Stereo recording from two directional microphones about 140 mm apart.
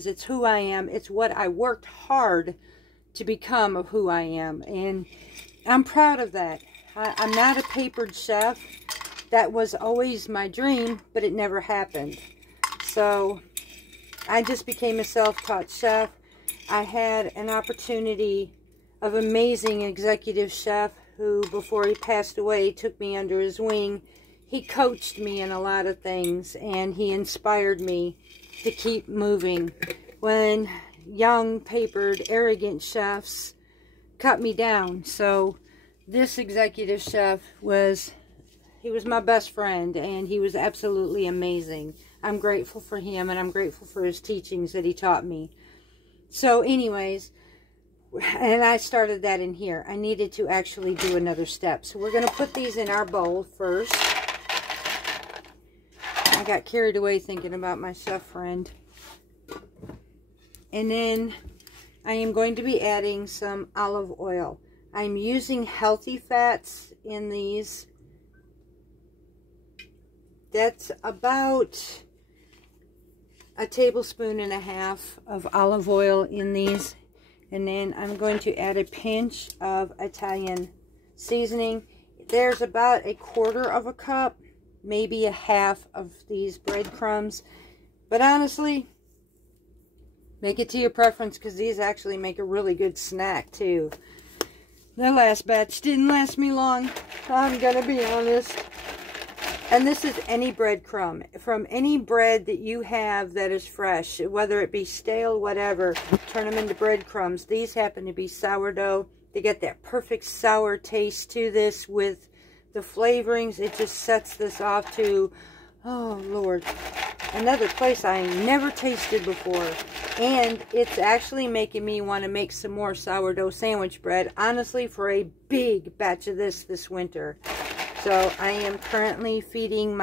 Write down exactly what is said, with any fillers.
It's who I am. It's what I worked hard to become of who I am. And I'm proud of that. I, I'm not a papered chef. That was always my dream, but it never happened. So I just became a self-taught chef. I had an opportunity of an amazing executive chef who, before he passed away, took me under his wing. He coached me in a lot of things, and he inspired me to keep moving. When young, papered, arrogant chefs cut me down. So this executive chef was, he was my best friend, and he was absolutely amazing. I'm grateful for him, and I'm grateful for his teachings that he taught me. So anyways, and I started that in here. I needed to actually do another step. So we're going to put these in our bowl first. I got carried away thinking about my chef friend. And then I am going to be adding some olive oil. I'm using healthy fats in these. That's about a tablespoon and a half of olive oil in these. And then I'm going to add a pinch of Italian seasoning. There's about a quarter of a cup, maybe a half of these breadcrumbs. But honestly, make it to your preference, because these actually make a really good snack too. The last batch didn't last me long, I'm gonna be honest. And this is any breadcrumb. From any bread that you have that is fresh, whether it be stale, whatever, turn them into breadcrumbs. These happen to be sourdough. They get that perfect sour taste to this with the flavorings. It just sets this off to, oh Lord, another place I never tasted before. And it's actually making me want to make some more sourdough sandwich bread, honestly, for a big batch of this this winter. So I am currently feeding my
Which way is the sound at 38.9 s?
15° left (ahead or behind).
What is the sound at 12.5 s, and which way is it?
Cutlery, centre (ahead or behind).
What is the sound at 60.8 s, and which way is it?
Speech, 50° left (ahead or behind).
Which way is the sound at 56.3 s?
25° left (ahead or behind).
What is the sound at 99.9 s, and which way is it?
Speech, 15° left (ahead or behind).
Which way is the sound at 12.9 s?
20° left (ahead or behind).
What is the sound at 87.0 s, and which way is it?
A woman's voice, 25° left (ahead or behind).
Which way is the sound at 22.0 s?
20° left (ahead or behind).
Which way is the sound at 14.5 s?
20° left (ahead or behind).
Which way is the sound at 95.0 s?
50° left (ahead or behind).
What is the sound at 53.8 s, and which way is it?
Coin, centre (ahead or behind).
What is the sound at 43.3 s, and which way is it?
A woman's voice, 30° left (ahead or behind).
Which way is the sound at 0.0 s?
35° left (ahead or behind).